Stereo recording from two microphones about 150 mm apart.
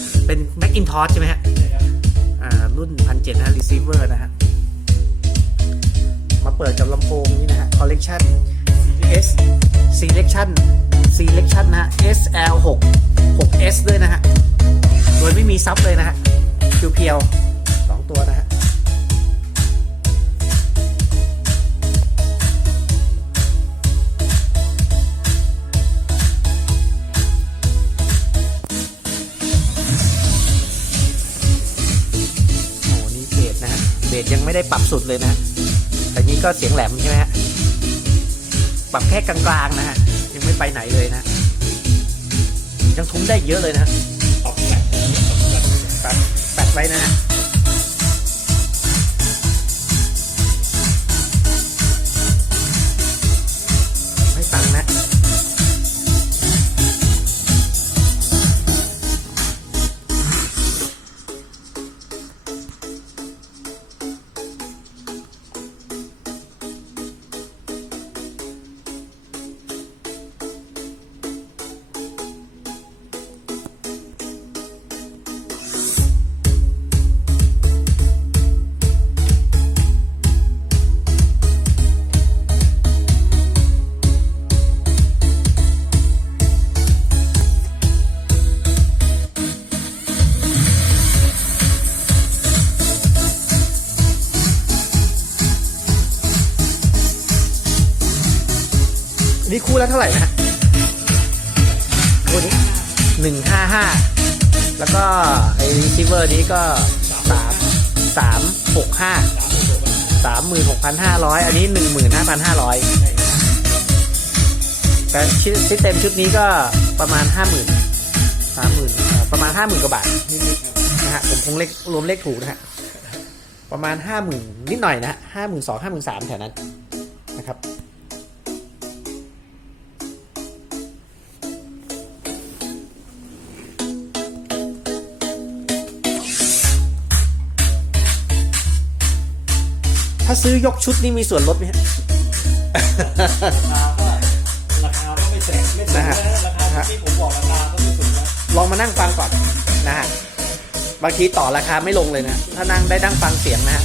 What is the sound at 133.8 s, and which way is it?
Music, 5° right (ahead or behind).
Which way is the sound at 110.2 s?
10° right (ahead or behind).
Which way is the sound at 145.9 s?
Centre (ahead or behind).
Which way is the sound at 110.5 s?
30° right (ahead or behind).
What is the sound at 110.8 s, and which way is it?
Speech, 10° right (ahead or behind).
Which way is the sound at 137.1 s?
10° right (ahead or behind).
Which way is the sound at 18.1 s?
5° left (ahead or behind).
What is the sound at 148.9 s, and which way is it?
Speech, 15° left (ahead or behind).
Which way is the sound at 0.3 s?
5° right (ahead or behind).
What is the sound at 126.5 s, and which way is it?
Music, 20° left (ahead or behind).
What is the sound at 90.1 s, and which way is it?
Music, 10° left (ahead or behind).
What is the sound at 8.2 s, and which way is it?
Music, 5° right (ahead or behind).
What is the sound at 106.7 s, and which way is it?
Music, 35° right (ahead or behind).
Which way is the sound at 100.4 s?
10° left (ahead or behind).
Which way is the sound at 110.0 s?
35° right (ahead or behind).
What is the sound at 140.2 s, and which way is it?
Speech, 5° right (ahead or behind).